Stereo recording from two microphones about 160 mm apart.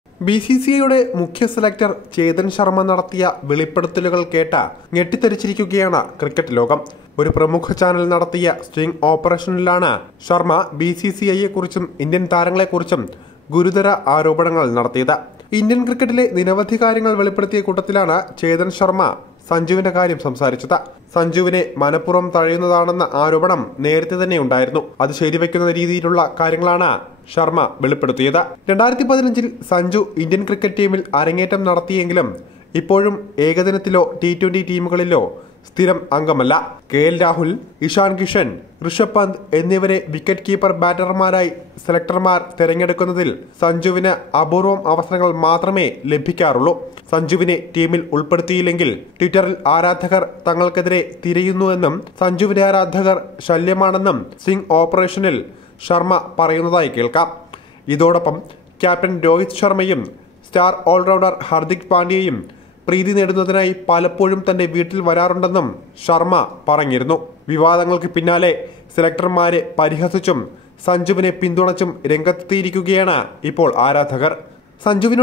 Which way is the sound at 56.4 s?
35° left (ahead or behind).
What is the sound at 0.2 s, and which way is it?
Speech, 35° left (ahead or behind).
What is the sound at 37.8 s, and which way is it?
A man's voice, 30° left (ahead or behind).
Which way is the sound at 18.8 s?
30° left (ahead or behind).